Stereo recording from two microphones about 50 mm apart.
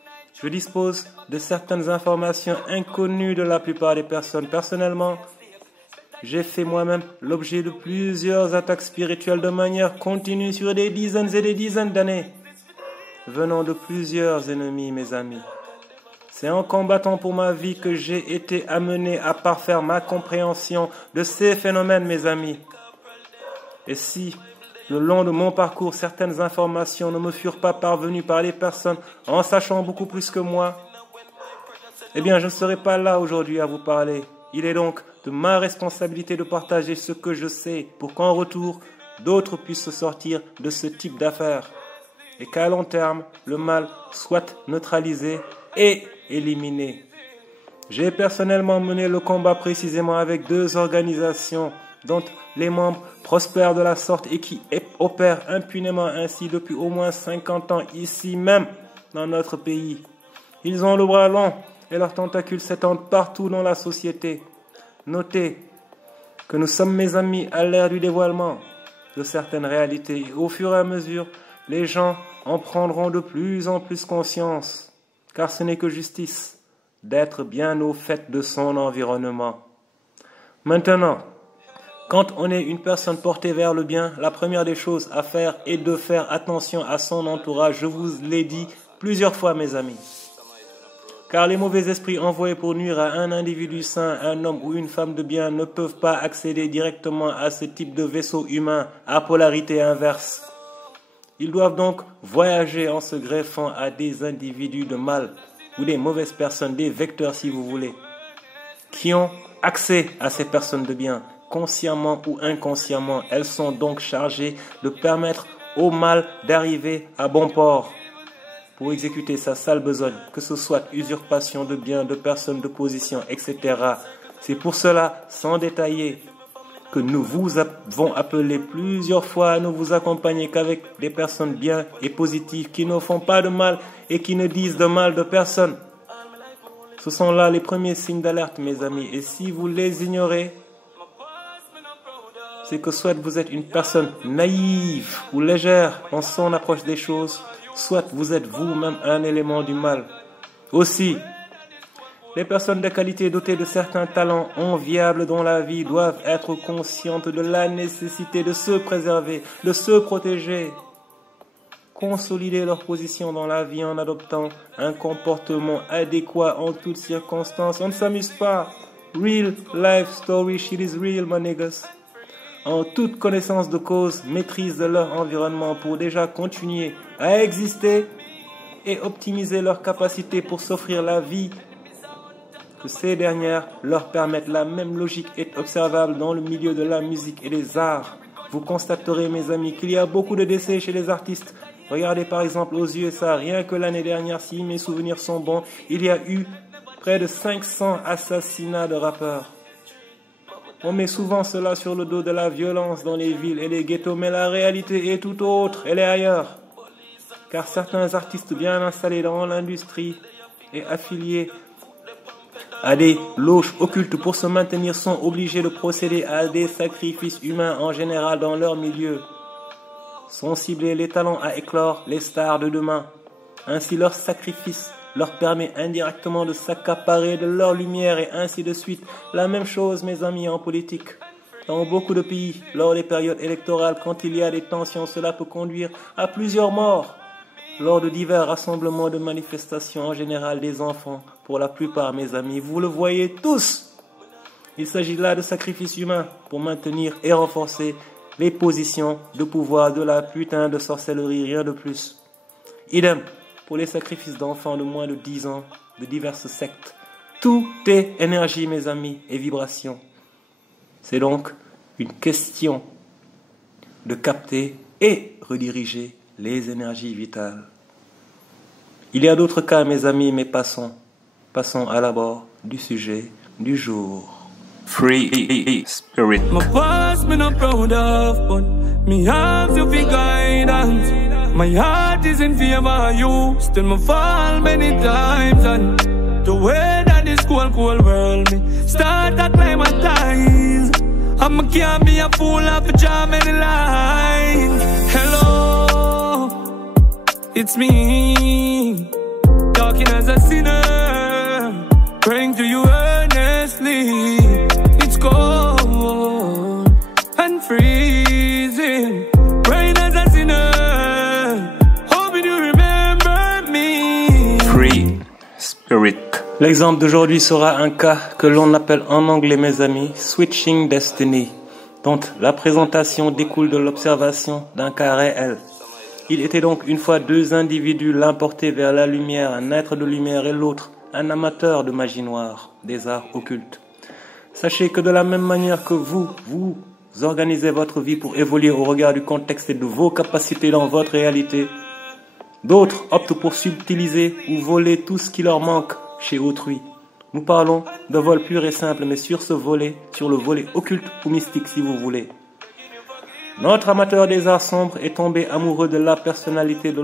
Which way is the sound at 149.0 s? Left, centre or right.
Left.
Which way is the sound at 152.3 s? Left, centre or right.
Left.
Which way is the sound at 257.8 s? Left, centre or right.
Left.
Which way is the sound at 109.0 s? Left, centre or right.
Left.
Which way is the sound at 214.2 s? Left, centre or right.
Left.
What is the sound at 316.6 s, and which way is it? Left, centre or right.
A man's voice, left.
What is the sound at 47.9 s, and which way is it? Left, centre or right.
A man's voice, left.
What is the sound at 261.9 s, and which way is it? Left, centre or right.
A man's voice, left.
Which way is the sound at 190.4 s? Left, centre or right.
Left.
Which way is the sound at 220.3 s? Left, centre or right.
Left.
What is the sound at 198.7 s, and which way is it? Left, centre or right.
A man's voice, left.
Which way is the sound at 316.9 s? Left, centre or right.
Centre.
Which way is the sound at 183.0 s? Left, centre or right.
Left.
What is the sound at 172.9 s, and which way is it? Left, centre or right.
Speech, left.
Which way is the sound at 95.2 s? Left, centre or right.
Left.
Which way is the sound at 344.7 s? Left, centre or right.
Left.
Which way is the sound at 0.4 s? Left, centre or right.
Left.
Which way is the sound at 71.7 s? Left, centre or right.
Left.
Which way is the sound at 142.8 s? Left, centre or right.
Left.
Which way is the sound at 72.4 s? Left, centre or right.
Left.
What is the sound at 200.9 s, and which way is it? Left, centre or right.
Speech, left.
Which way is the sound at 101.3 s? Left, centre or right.
Left.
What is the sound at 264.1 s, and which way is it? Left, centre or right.
A man's voice, left.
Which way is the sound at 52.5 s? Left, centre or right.
Left.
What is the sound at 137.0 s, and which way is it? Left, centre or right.
A man's voice, left.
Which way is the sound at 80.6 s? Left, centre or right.
Left.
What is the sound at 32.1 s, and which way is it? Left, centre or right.
A man's voice, left.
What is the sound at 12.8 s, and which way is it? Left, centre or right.
Music, right.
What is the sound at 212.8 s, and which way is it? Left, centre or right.
A man's voice, left.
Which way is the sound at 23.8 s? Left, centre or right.
Left.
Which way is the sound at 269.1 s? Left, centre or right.
Left.